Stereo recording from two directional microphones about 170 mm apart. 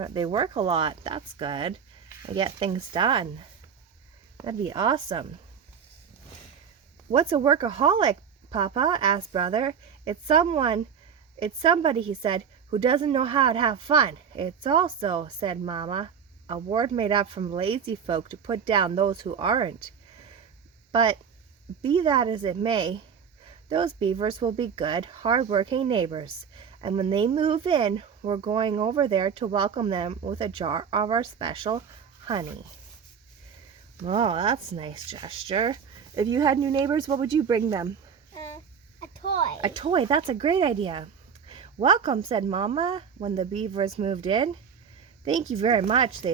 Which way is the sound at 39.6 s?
30° right (ahead or behind).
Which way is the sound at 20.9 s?
30° right (ahead or behind).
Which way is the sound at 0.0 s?
25° right (ahead or behind).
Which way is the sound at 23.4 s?
30° right (ahead or behind).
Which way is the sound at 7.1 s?
30° right (ahead or behind).